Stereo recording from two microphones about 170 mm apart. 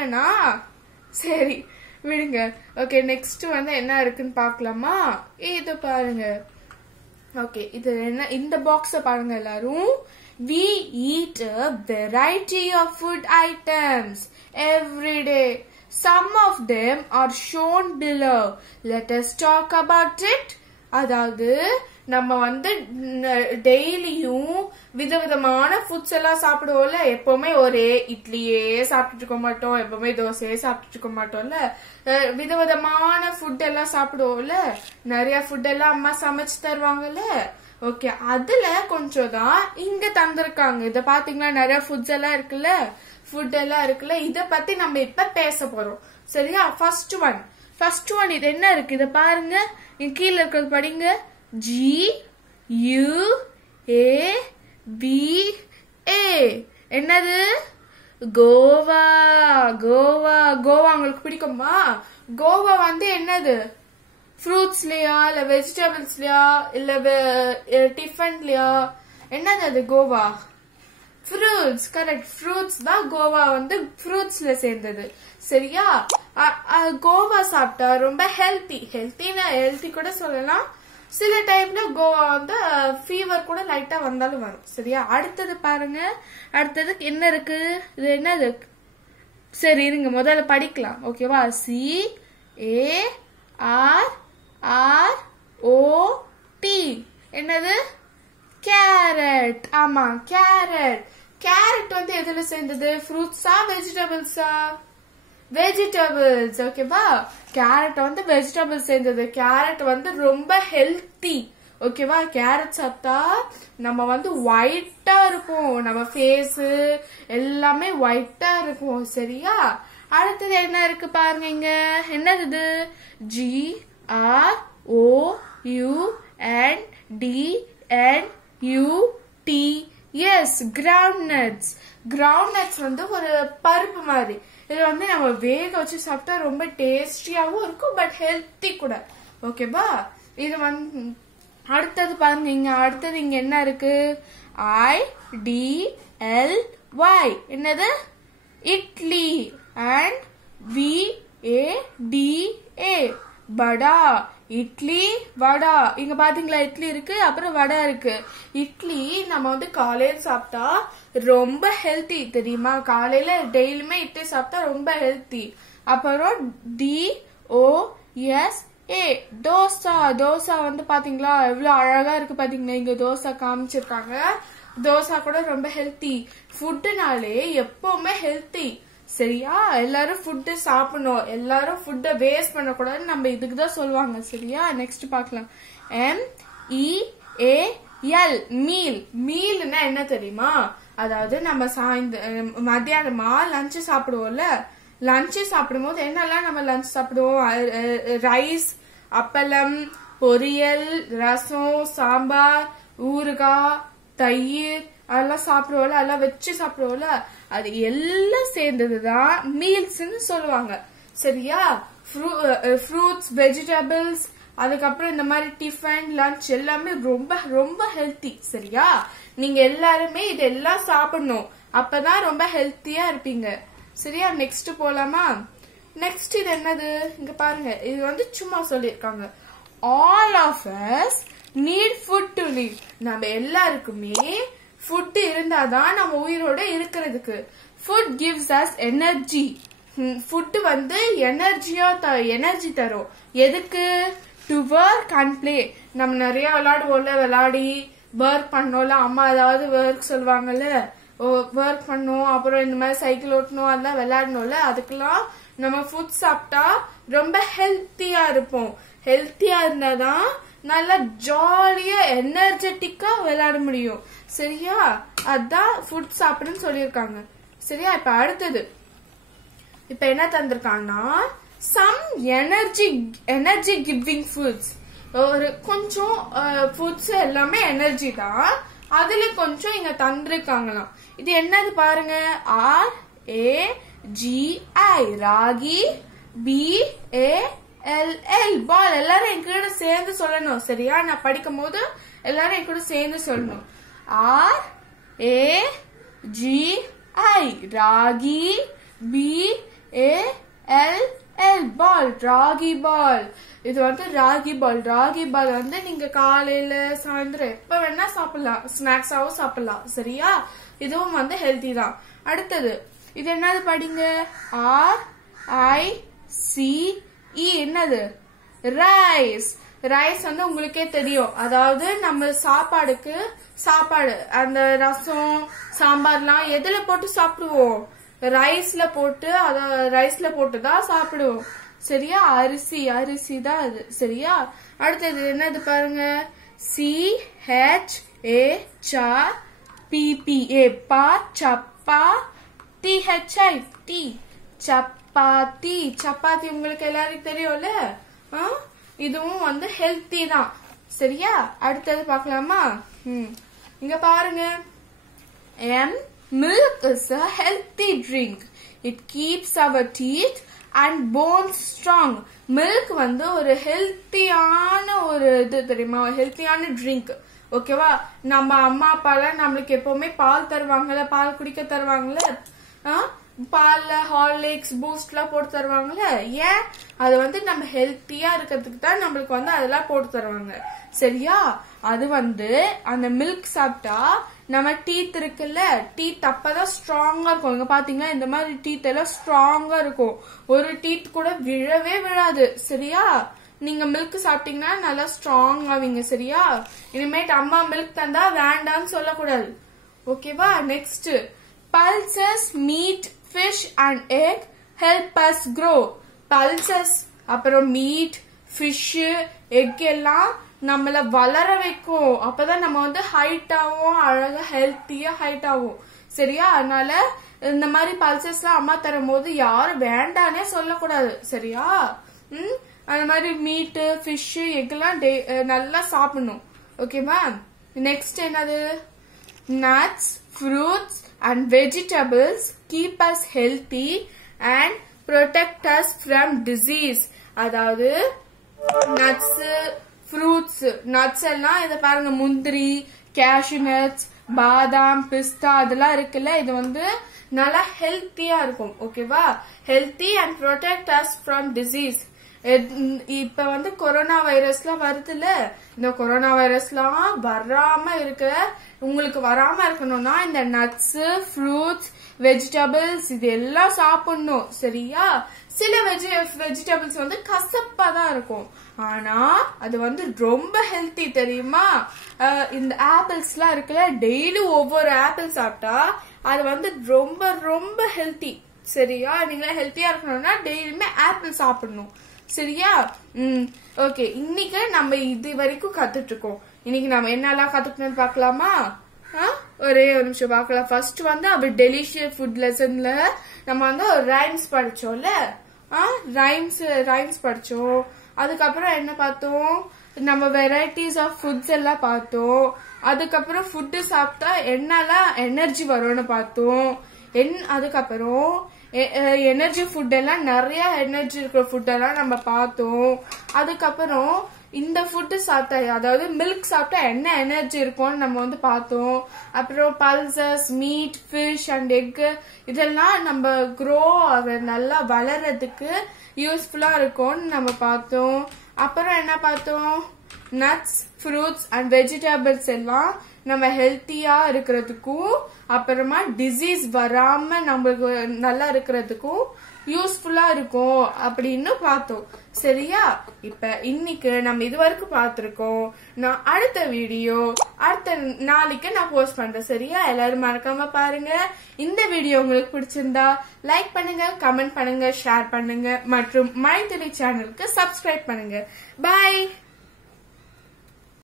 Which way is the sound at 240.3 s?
55° left (ahead or behind).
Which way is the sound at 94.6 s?
65° left (ahead or behind).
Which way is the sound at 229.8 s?
65° left (ahead or behind).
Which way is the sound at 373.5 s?
50° left (ahead or behind).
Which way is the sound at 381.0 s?
60° left (ahead or behind).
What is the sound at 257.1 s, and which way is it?
A woman's voice, 50° left (ahead or behind).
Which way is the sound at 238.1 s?
65° left (ahead or behind).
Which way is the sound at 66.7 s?
50° left (ahead or behind).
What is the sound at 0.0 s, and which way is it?
A woman's voice, 60° left (ahead or behind).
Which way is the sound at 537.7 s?
55° left (ahead or behind).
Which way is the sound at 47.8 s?
70° left (ahead or behind).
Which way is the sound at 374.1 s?
50° left (ahead or behind).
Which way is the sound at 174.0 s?
50° left (ahead or behind).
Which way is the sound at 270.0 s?
55° left (ahead or behind).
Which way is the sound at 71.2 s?
50° left (ahead or behind).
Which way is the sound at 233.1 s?
55° left (ahead or behind).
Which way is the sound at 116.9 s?
60° left (ahead or behind).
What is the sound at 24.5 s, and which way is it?
A woman's voice, 50° left (ahead or behind).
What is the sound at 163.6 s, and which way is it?
A woman's voice, 60° left (ahead or behind).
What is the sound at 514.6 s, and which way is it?
A woman's voice, 60° left (ahead or behind).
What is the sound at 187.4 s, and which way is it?
A woman's voice, 65° left (ahead or behind).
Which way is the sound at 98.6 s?
65° left (ahead or behind).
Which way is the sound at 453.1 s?
55° left (ahead or behind).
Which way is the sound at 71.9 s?
60° left (ahead or behind).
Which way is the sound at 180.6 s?
50° left (ahead or behind).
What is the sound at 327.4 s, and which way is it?
Babbling, 50° left (ahead or behind).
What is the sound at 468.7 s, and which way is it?
A woman's voice, 60° left (ahead or behind).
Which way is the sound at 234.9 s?
55° left (ahead or behind).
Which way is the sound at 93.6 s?
65° left (ahead or behind).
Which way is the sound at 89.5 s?
65° left (ahead or behind).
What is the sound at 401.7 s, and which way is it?
A woman's voice, 65° left (ahead or behind).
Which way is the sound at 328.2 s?
50° left (ahead or behind).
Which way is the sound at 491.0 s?
55° left (ahead or behind).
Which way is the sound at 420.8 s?
55° left (ahead or behind).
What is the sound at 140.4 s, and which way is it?
A woman's voice, 55° left (ahead or behind).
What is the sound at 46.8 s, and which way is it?
Speech, 55° left (ahead or behind).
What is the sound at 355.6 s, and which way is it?
A woman's voice, 65° left (ahead or behind).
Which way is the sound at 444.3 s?
65° left (ahead or behind).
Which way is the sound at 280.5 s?
55° left (ahead or behind).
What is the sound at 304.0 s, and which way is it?
A woman's voice, 55° left (ahead or behind).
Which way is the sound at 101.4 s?
50° left (ahead or behind).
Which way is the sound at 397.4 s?
50° left (ahead or behind).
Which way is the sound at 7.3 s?
50° left (ahead or behind).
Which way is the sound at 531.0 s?
60° left (ahead or behind).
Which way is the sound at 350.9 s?
55° left (ahead or behind).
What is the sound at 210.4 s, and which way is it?
A woman's voice, 55° left (ahead or behind).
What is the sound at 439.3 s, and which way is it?
A woman's voice, 50° left (ahead or behind).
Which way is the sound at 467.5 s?
60° left (ahead or behind).